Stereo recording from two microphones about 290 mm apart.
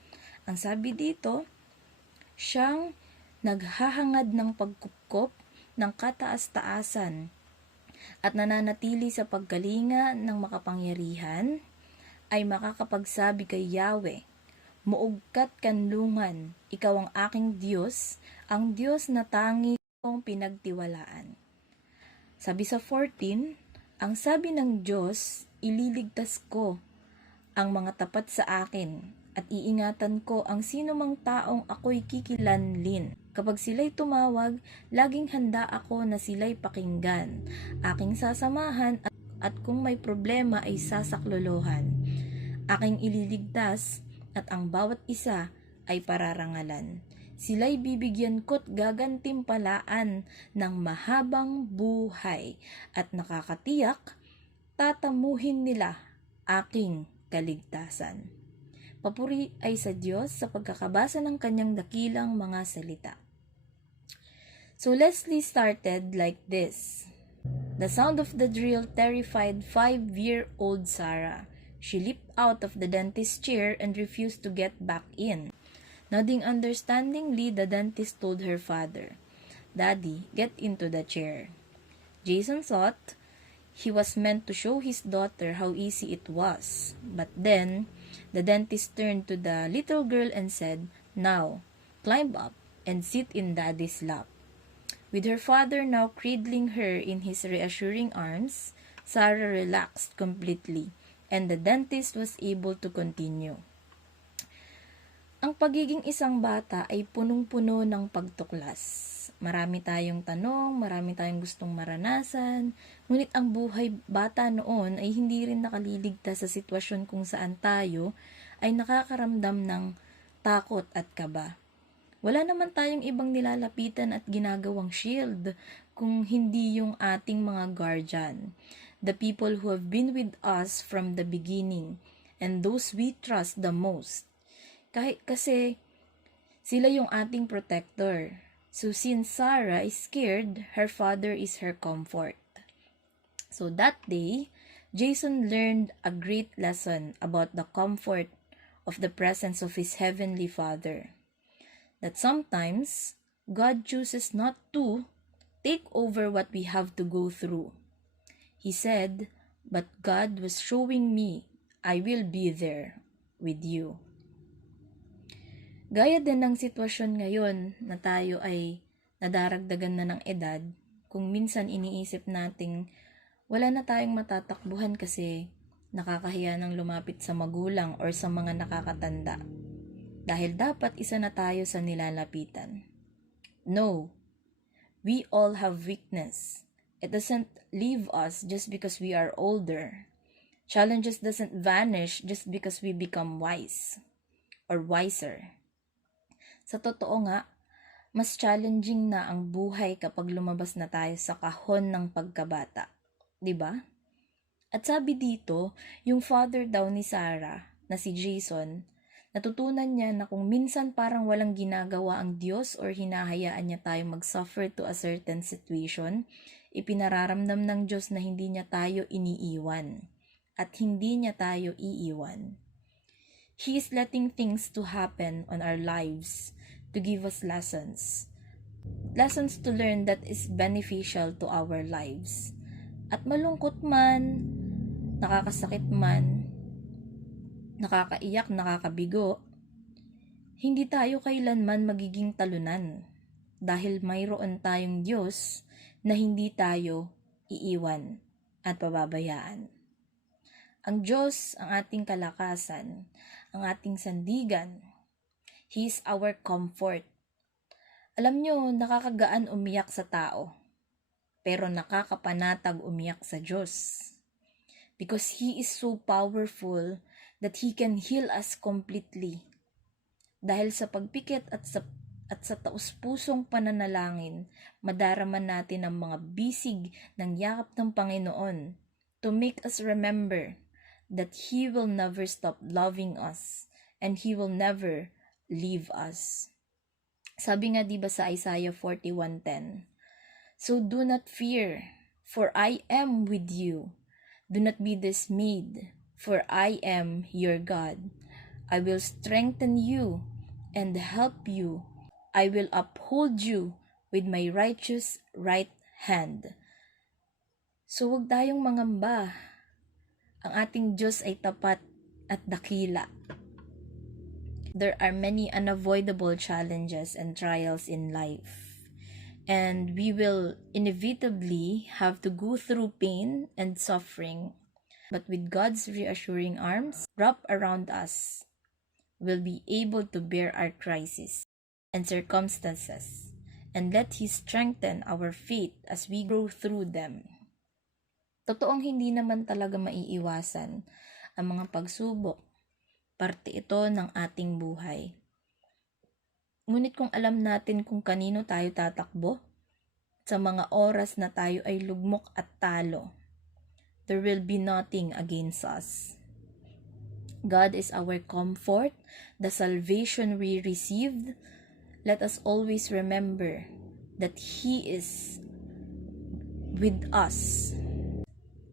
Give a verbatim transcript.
Ang sabi dito, siyang naghahangad ng pagkupkop ng kataas-taasan at nananatili sa paggalinga ng makapangyarihan, ay makakapagsabi kay Yahweh, muugkat kanlungan, ikaw ang aking Diyos, ang Diyos na tangi kong pinagtiwalaan. Sabi sa fourteen, ang sabi ng Diyos, ililigtas ko ang mga tapat sa akin at iingatan ko ang sino mang taong ako'y kikilanlin. Kapag sila'y tumawag, laging handa ako na sila'y pakinggan, aking sasamahan at, at kung may problema ay sasaklolohan. Aking ililigtas at ang bawat isa ay pararangalan. Sila'y bibigyan ko't gagantimpalaan ng mahabang buhay at nakakatiyak, tatamuhin nila aking kaligtasan. Papuri ay sa Diyos sa pagkakabasa ng kanyang dakilang mga salita. So Leslie started like this. The sound of the drill terrified five-year-old Sarah. She leaped out of the dentist's chair and refused to get back in. Nodding understandingly, the dentist told her father, "Daddy, get into the chair." Jason thought he was meant to show his daughter how easy it was. But then, the dentist turned to the little girl and said, "Now, climb up and sit in Daddy's lap." With her father now cradling her in his reassuring arms, Sarah relaxed completely, and the dentist was able to continue. Ang pagiging isang bata ay punong-puno ng pagtuklas. Marami tayong tanong, marami tayong gustong maranasan, ngunit ang buhay bata noon ay hindi rin nakaliligtas sa sitwasyon kung saan tayo ay nakakaramdam ng takot at kaba. Wala naman tayong ibang nilalapitan at ginagawang shield kung hindi yung ating mga guardian, the people who have been with us from the beginning, and those we trust the most. Kahit kasi sila yung ating protector. So since Sarah is scared, her father is her comfort. So that day, Jason learned a great lesson about the comfort of the presence of his heavenly Father. That sometimes, God chooses not to take over what we have to go through. He said, "But God was showing me, I will be there with you." Gaya din ng sitwasyon ngayon na tayo ay nadaragdagan na ng edad, kung minsan iniisip nating wala na tayong matatakbuhan kasi nakakahiya ng lumapit sa magulang or sa mga nakakatanda. Dahil dapat isa na tayo sa nilalapitan. No, we all have weakness. It doesn't leave us just because we are older. Challenges doesn't vanish just because we become wise or wiser. Sa totoo nga, mas challenging na ang buhay kapag lumabas na tayo sa kahon ng pagkabata. Diba? At sabi dito, yung father daw ni Sarah, na si Jason, natutunan niya na kung minsan parang walang ginagawa ang Diyos or hinahayaan niya tayo mag-suffer to a certain situation, ipinararamdam ng Diyos na hindi niya tayo iniiwan at hindi niya tayo iiwan. He is letting things to happen on our lives to give us lessons. Lessons to learn that is beneficial to our lives. At malungkot man, nakakasakit man, nakakaiyak, nakakabigo, hindi tayo kailanman magiging talunan dahil mayroon tayong Diyos na hindi tayo iiwan at pababayaan. Ang Diyos ang ating kalakasan, ang ating sandigan. He is our comfort. Alam nyo, nakakagaan umiyak sa tao, pero nakakapanatag umiyak sa Diyos. Because He is so powerful that He can heal us completely. Dahil sa pagpikit at sa, at sa taus-pusong pananalangin, madarama natin ang mga bisig ng yakap ng Panginoon to make us remember that He will never stop loving us and He will never leave us. Sabi nga diba sa Isaiah forty-one ten, "So do not fear, for I am with you. Do not be dismayed, for I am your God. I will strengthen you and help you. I will uphold you with my righteous right hand." So huwag tayong mangamba. Ang ating Diyos ay tapat at dakila. There are many unavoidable challenges and trials in life. And we will inevitably have to go through pain and suffering. But with God's reassuring arms wrapped around us, we'll be able to bear our crises and circumstances and let He strengthen our faith as we grow through them. Totoong hindi naman talaga maiiwasan ang mga pagsubok. Parte ito ng ating buhay. Ngunit kung alam natin kung kanino tayo tatakbo, sa mga oras na tayo ay lugmok at talo, there will be nothing against us. God is our comfort, the salvation we received. Let us always remember that He is with us.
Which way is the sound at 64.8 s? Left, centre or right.
Right.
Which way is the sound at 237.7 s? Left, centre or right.
Right.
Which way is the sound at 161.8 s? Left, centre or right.
Right.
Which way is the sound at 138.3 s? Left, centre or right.
Right.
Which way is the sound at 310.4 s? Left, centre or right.
Right.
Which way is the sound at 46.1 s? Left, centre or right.
Right.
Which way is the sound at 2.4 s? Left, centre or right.
Right.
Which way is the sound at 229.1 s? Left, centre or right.
Right.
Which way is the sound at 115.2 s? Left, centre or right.
Right.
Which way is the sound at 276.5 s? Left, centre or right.
Right.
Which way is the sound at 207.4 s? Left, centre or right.
Right.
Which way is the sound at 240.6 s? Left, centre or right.
Right.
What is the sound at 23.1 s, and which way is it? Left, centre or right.
A woman's voice, right.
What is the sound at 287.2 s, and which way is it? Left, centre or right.
Speech, right.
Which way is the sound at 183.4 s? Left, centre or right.
Right.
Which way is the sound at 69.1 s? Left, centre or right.
Right.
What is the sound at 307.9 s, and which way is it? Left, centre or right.
Speech, right.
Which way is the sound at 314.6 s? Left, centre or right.
Right.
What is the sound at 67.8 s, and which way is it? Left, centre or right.
A woman's voice, right.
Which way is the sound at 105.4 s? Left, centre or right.
Right.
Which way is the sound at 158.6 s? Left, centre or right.
Right.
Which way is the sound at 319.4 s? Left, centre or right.
Right.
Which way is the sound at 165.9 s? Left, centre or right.
Right.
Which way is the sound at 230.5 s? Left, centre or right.
Right.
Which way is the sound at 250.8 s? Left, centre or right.
Right.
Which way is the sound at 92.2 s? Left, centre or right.
Right.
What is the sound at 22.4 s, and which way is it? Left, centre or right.
A woman's voice, right.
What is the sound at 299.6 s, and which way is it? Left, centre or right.
Speech, right.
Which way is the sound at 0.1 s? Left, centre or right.
Right.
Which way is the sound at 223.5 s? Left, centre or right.
Right.